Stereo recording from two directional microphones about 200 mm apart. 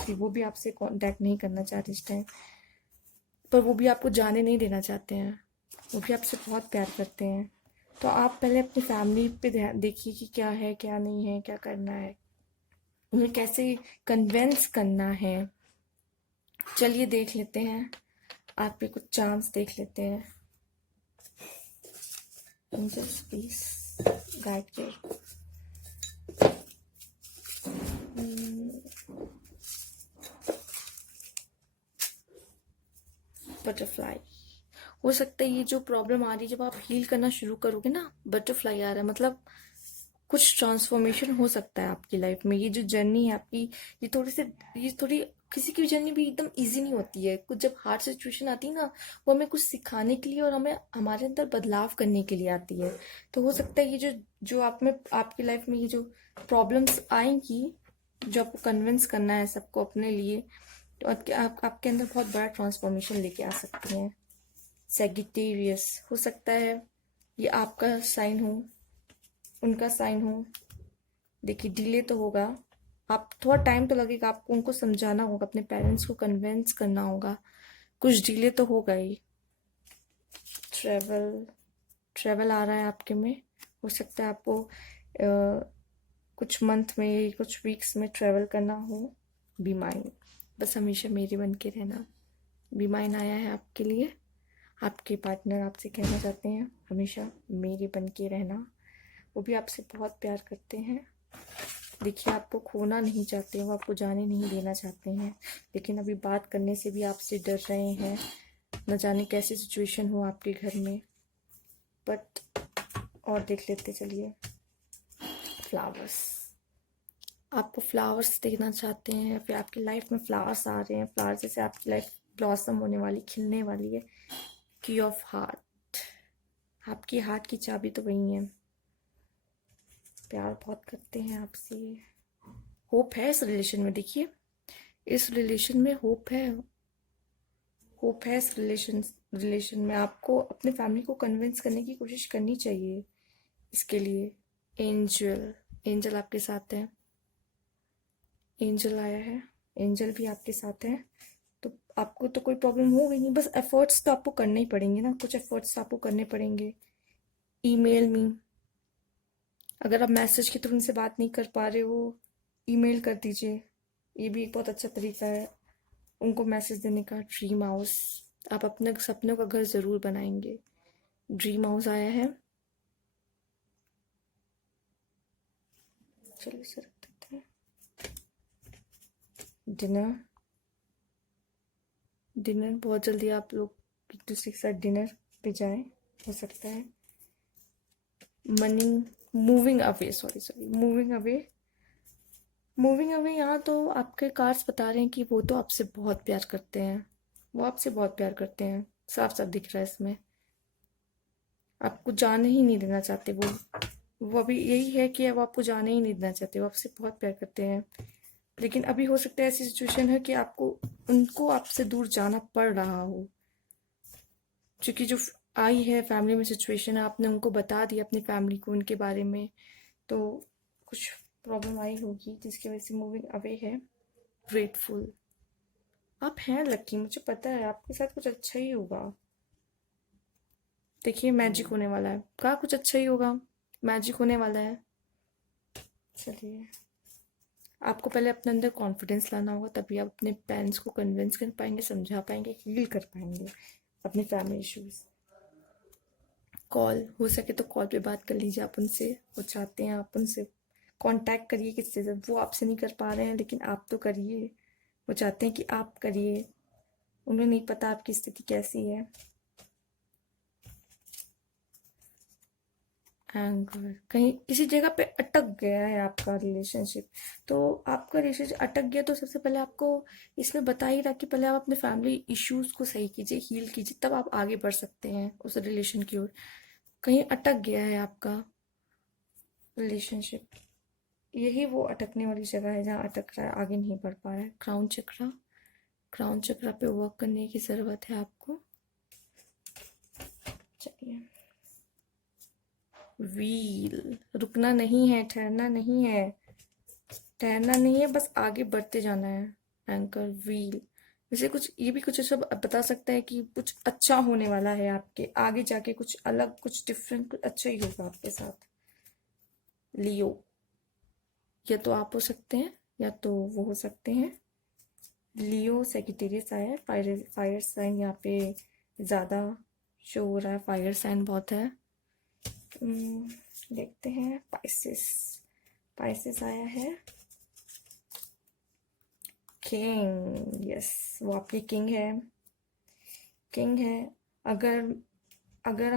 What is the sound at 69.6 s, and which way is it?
Speech, 45° left (ahead or behind).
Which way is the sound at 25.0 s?
30° right (ahead or behind).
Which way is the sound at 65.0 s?
45° left (ahead or behind).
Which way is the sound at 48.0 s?
45° left (ahead or behind).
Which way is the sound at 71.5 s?
50° left (ahead or behind).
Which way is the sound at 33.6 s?
45° left (ahead or behind).